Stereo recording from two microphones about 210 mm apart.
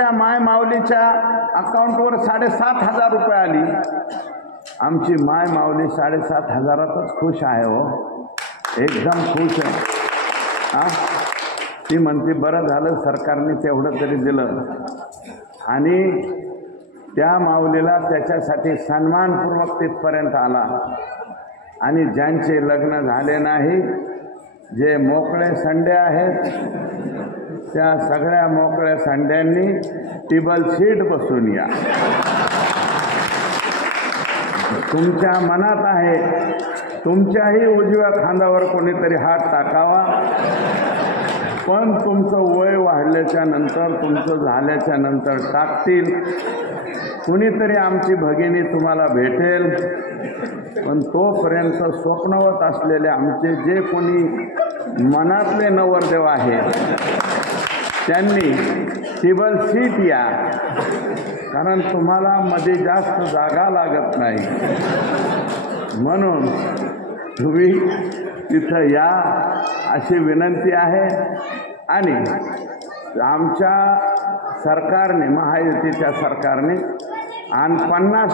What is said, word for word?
माय माऊलीच्या अकाउंटवर साडेसात हजार रुपये आली। आमची माय माऊली साडेसात हजारातच खुश आहे हो, एकदम खुश आहे। हा ती म्हणते बरं झालं सरकारने तेवढं तरी दिलं, आणि त्या माऊलीला त्याच्यासाठी सन्मानपूर्वक तिथपर्यंत आला। आणि ज्यांचे लग्न झाले नाही, जे मोकळे संडे आहेत, त्या सगळ्या मोकळ्या संड्यांनी टेबल सीट बसून या। तुमच्या मनात आहे तुमच्याही उजव्या खांद्यावर कोणीतरी हात टाकावा, पण तुमचं वय वाढल्याच्या नंतर, तुमचं झाल्याच्या नंतर टाकतील। कुणीतरी आमची भगिनी तुम्हाला भेटेल, पण तोपर्यंत स्वप्नवत असलेले आमचे जे कोणी मनातले नवरदेव आहेत त्यांनी टेबल सीट या, कारण तुम्हाला मध्ये जास्त जागा लागत नाही, म्हणून तुम्ही तिथं या अशी विनंती आहे। आणि आमच्या सरकारने, महायुतीच्या सरकारने आणि पन्नास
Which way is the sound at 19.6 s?
55° left (ahead or behind).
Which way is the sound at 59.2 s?
50° left (ahead or behind).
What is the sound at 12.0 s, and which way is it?
A man's voice, 50° left (ahead or behind).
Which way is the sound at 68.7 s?
50° left (ahead or behind).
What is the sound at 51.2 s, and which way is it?
A man's voice, 50° left (ahead or behind).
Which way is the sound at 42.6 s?
50° left (ahead or behind).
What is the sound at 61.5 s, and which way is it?
A man's voice, 50° left (ahead or behind).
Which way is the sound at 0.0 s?
55° left (ahead or behind).